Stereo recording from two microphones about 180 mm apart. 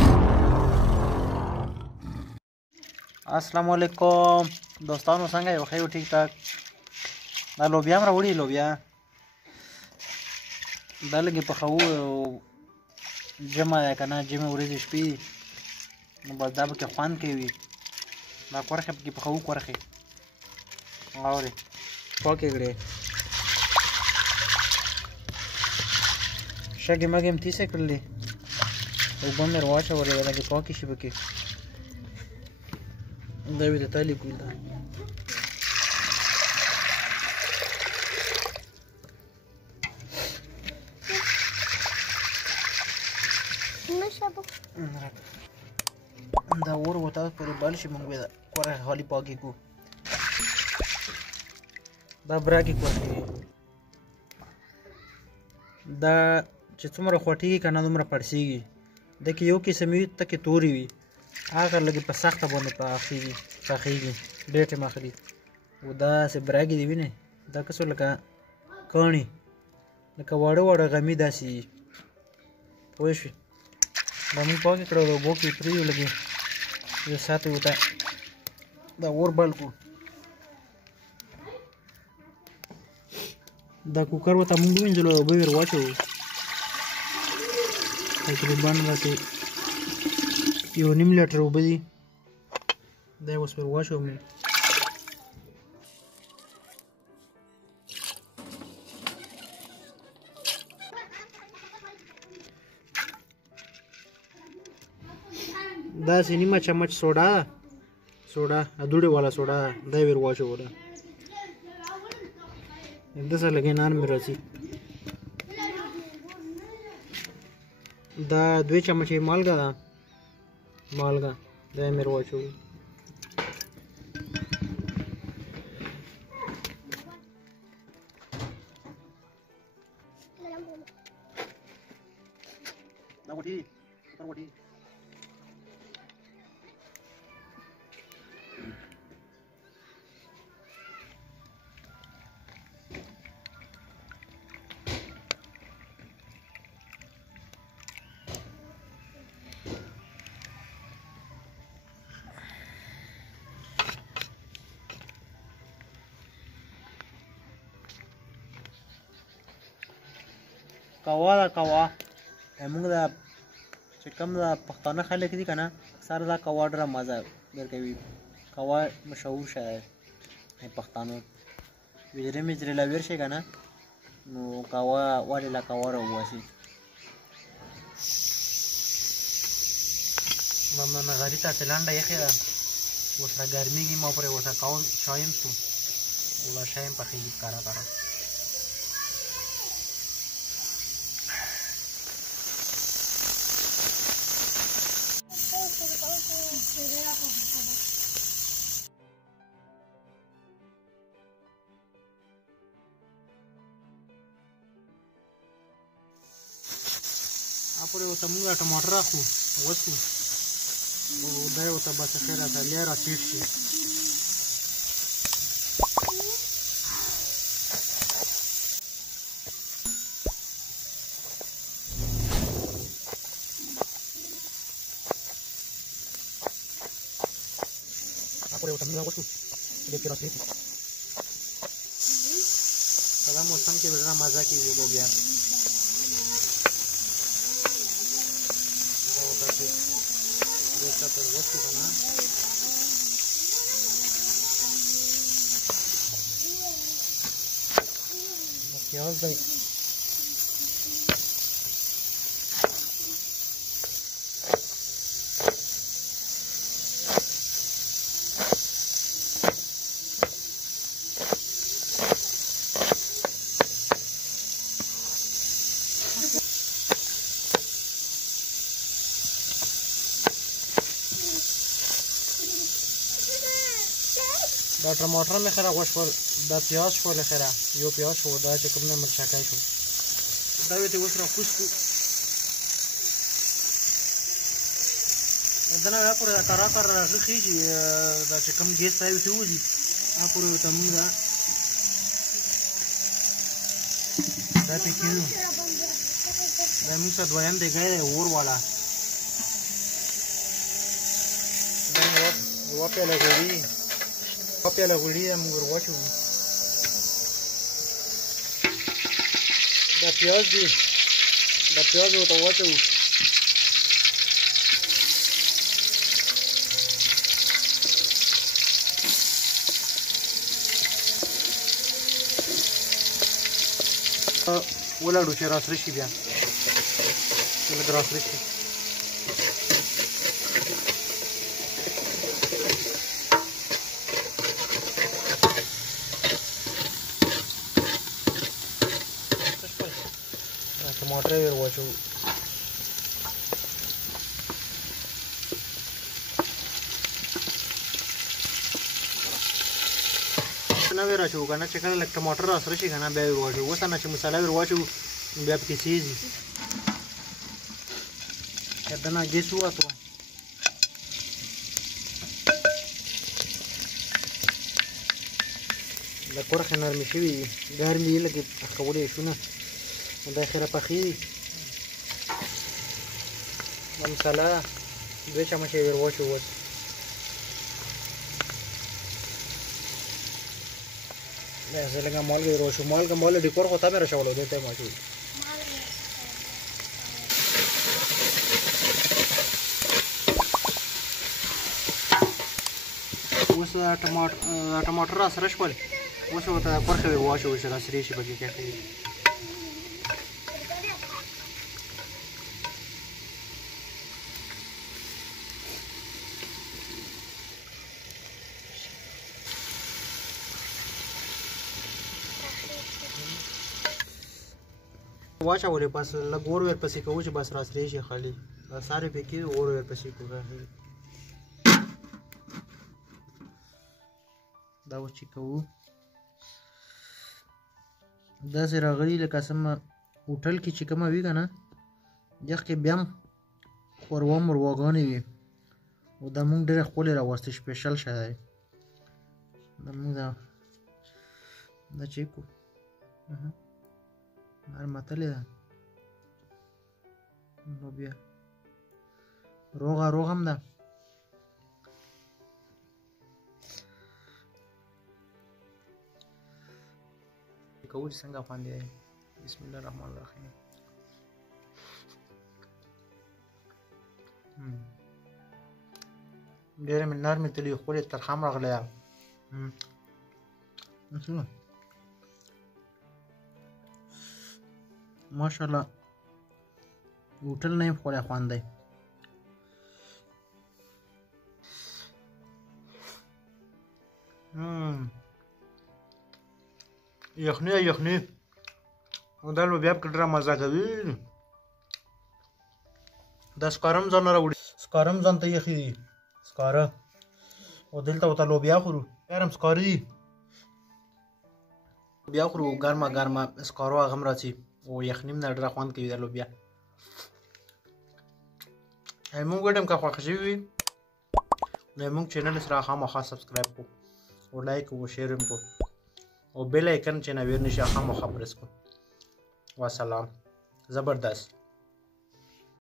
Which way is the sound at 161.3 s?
10° left (ahead or behind).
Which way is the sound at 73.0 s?
55° left (ahead or behind).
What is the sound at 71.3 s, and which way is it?
Speech, 55° left (ahead or behind).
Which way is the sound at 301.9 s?
55° left (ahead or behind).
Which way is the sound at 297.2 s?
35° left (ahead or behind).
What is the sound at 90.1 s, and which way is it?
Water, 10° right (ahead or behind).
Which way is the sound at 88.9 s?
5° right (ahead or behind).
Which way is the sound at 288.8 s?
45° left (ahead or behind).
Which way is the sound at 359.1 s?
15° left (ahead or behind).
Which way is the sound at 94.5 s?
Centre (ahead or behind).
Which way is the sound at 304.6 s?
50° left (ahead or behind).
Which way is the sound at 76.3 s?
Centre (ahead or behind).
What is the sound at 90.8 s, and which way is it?
Speech, 45° left (ahead or behind).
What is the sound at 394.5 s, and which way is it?
Speech, 15° left (ahead or behind).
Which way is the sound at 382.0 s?
55° left (ahead or behind).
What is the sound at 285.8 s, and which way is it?
Cricket, 40° left (ahead or behind).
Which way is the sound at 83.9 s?
50° left (ahead or behind).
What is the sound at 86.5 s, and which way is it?
Water, 5° right (ahead or behind).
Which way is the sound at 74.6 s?
50° left (ahead or behind).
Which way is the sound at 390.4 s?
Centre (ahead or behind).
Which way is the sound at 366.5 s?
40° left (ahead or behind).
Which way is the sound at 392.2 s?
Centre (ahead or behind).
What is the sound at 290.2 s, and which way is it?
Speech, 45° left (ahead or behind).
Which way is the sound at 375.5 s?
50° left (ahead or behind).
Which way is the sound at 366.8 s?
25° left (ahead or behind).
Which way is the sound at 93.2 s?
50° left (ahead or behind).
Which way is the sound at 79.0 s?
55° left (ahead or behind).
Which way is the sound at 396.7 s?
5° left (ahead or behind).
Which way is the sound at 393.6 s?
35° left (ahead or behind).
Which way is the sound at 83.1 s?
45° left (ahead or behind).